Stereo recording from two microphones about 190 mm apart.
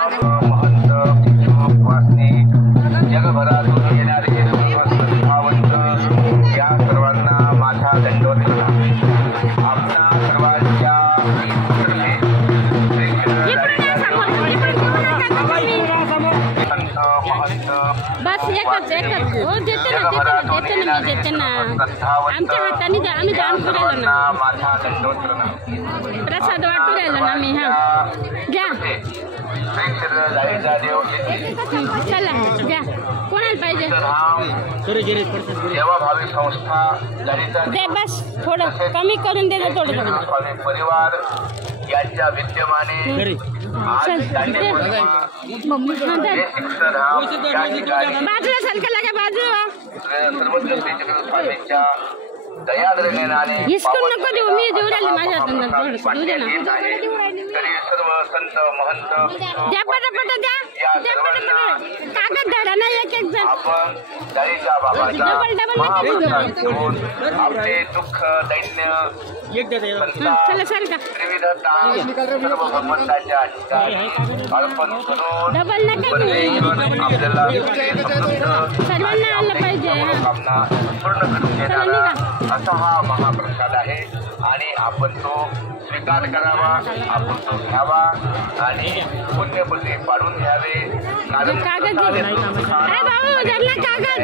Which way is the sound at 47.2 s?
65° right (ahead or behind).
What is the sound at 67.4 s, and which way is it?
Speech, 50° right (ahead or behind).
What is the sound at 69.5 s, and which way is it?
Speech, 70° right (ahead or behind).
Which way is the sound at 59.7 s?
60° right (ahead or behind).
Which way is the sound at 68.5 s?
30° right (ahead or behind).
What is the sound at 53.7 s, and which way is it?
Speech, 45° right (ahead or behind).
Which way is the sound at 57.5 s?
50° right (ahead or behind).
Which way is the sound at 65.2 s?
70° right (ahead or behind).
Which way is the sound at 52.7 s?
20° right (ahead or behind).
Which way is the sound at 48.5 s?
45° right (ahead or behind).